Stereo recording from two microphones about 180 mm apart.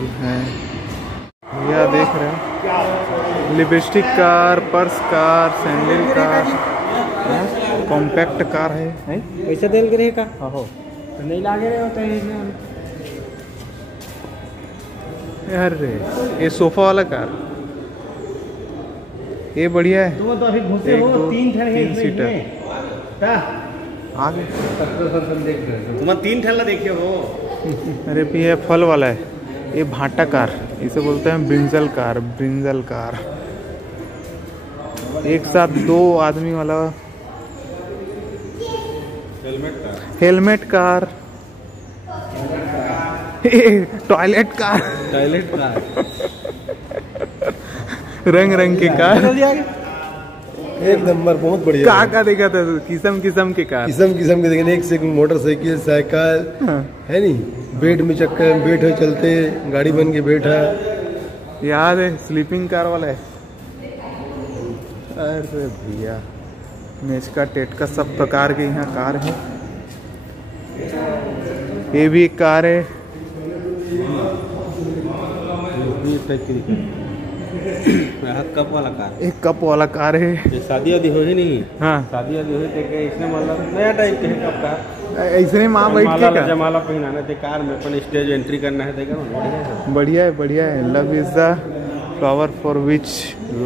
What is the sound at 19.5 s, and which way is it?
A woman's voice, 5° right (ahead or behind).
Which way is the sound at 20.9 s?
65° left (ahead or behind).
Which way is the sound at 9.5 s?
40° left (ahead or behind).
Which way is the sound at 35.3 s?
10° right (ahead or behind).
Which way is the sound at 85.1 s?
20° right (ahead or behind).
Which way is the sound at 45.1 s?
70° left (ahead or behind).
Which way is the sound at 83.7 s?
10° left (ahead or behind).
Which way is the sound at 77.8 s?
70° left (ahead or behind).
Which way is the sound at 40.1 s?
15° right (ahead or behind).